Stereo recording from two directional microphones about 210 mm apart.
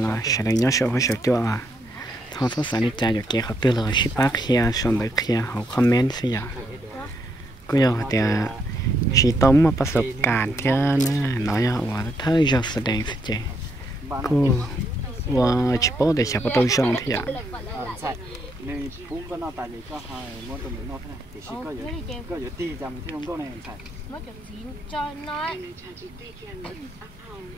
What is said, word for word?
là sẽ đánh nhớ sổ với sổ chua à họ thốt sản đi chạy cho kia họ tư lời ship bác kia xong tới kia họ comment bây giờ cứ giờ thì chỉ tống một ประสบการณ์ thế nữa nói cho họ thấy cho sự đánh sẽ chạy cô và chỉ bảo để chụp tôi xong thì à nên phú có nó tại vì có hai món tôm nó thế này thì chỉ có những có những ti dầm thì không có này phải nó chụp chín cho nó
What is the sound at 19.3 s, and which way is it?
Speech, 10° right (ahead or behind).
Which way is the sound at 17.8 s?
10° right (ahead or behind).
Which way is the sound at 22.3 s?
10° right (ahead or behind).